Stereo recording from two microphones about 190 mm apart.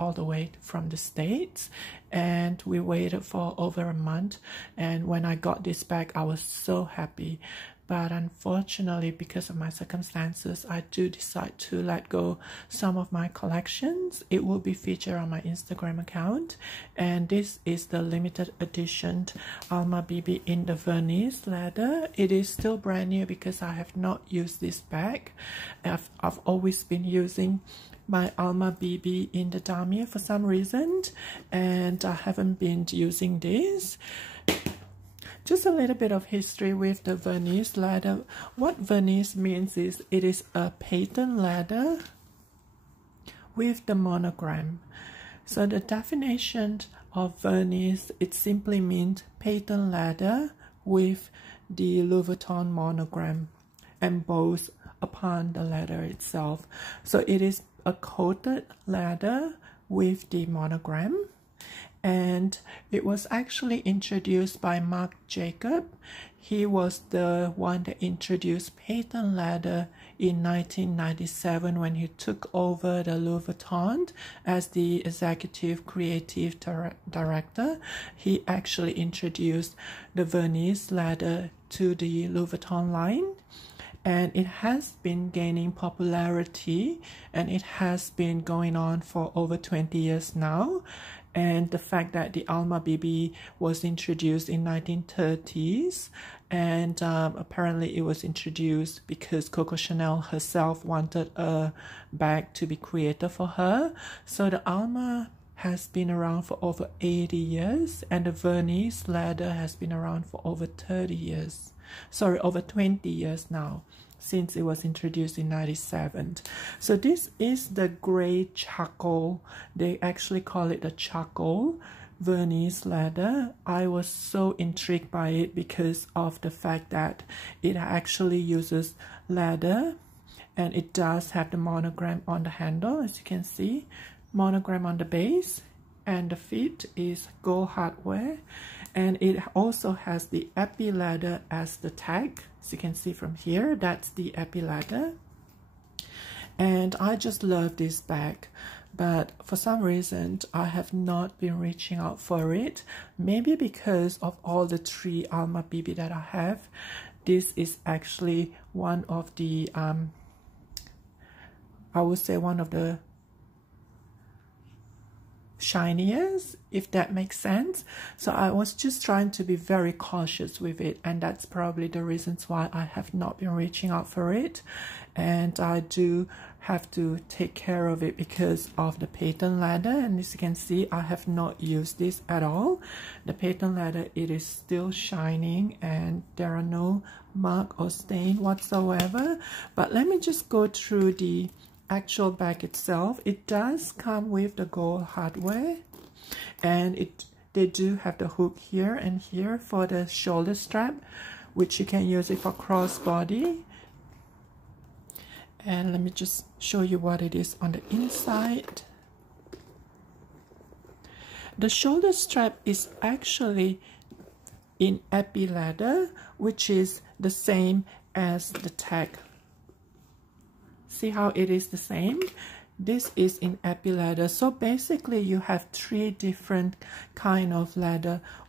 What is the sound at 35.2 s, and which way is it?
Speech, 10° right (ahead or behind).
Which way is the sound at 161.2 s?
15° right (ahead or behind).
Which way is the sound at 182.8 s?
10° right (ahead or behind).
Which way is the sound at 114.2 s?
10° right (ahead or behind).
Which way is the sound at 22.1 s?
5° left (ahead or behind).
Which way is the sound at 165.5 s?
15° right (ahead or behind).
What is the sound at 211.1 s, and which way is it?
A woman's voice, 25° right (ahead or behind).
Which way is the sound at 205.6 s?
25° right (ahead or behind).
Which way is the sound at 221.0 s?
10° right (ahead or behind).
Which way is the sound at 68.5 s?
Centre (ahead or behind).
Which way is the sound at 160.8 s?
15° right (ahead or behind).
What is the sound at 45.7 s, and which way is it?
Speech, 5° right (ahead or behind).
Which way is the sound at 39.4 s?
10° right (ahead or behind).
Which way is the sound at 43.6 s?
15° right (ahead or behind).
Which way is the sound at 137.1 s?
10° right (ahead or behind).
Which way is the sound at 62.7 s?
5° left (ahead or behind).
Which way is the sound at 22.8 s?
Centre (ahead or behind).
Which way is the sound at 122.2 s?
15° right (ahead or behind).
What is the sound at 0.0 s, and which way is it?
Speech, 10° right (ahead or behind).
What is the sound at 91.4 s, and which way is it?
Speech, 10° right (ahead or behind).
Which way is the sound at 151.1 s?
10° right (ahead or behind).